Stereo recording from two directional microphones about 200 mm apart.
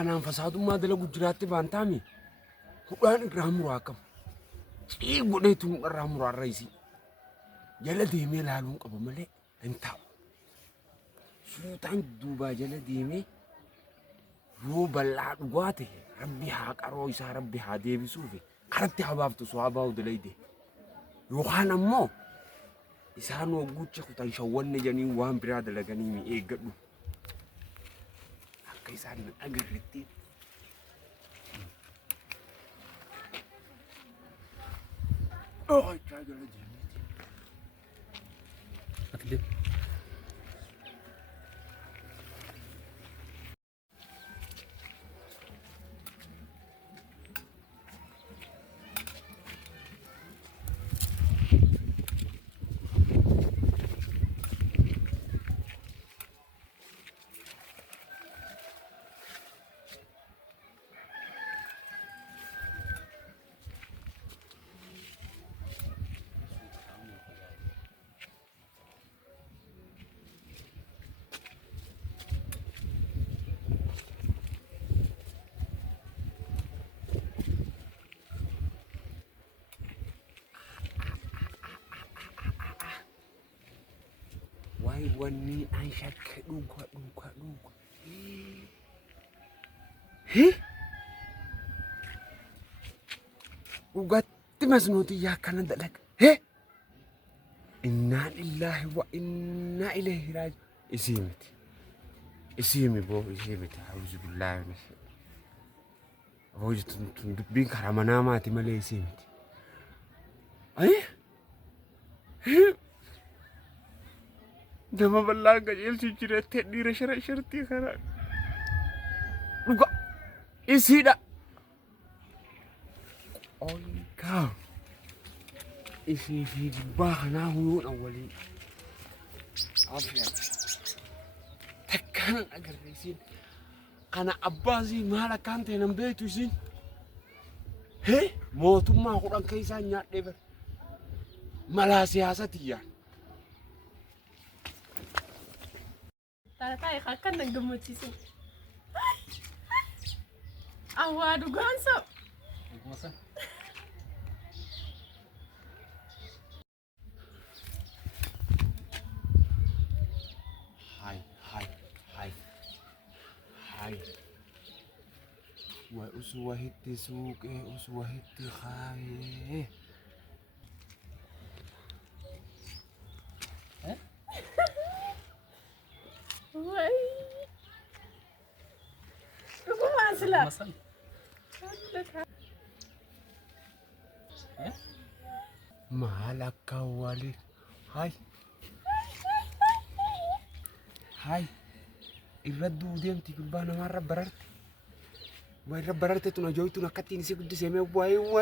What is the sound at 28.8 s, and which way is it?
Speech, centre (ahead or behind).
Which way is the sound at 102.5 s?
5° left (ahead or behind).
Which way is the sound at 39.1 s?
Centre (ahead or behind).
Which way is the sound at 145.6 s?
30° right (ahead or behind).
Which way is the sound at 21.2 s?
10° left (ahead or behind).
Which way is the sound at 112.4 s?
Centre (ahead or behind).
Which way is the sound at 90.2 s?
Centre (ahead or behind).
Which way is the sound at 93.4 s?
15° left (ahead or behind).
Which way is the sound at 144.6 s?
5° left (ahead or behind).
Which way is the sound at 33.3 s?
10° left (ahead or behind).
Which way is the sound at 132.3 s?
Centre (ahead or behind).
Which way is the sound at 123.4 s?
Centre (ahead or behind).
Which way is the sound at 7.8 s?
5° left (ahead or behind).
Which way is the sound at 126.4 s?
15° left (ahead or behind).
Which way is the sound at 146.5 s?
10° left (ahead or behind).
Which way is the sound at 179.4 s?
Centre (ahead or behind).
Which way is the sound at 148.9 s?
10° left (ahead or behind).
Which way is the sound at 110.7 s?
Centre (ahead or behind).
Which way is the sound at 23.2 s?
5° left (ahead or behind).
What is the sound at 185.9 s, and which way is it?
Speech, 5° left (ahead or behind).